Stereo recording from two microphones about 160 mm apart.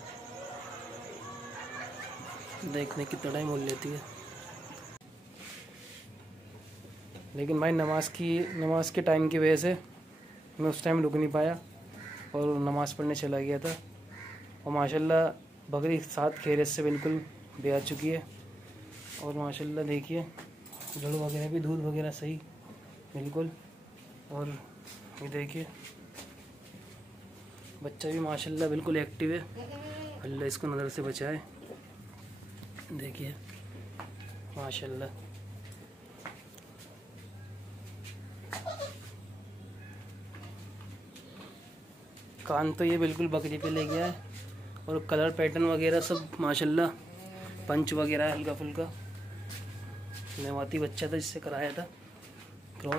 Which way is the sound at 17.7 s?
5° left (ahead or behind).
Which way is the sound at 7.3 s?
Centre (ahead or behind).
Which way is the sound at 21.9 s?
5° left (ahead or behind).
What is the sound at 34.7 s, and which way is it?
Speech, 5° left (ahead or behind).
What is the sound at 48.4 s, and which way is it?
Speech, centre (ahead or behind).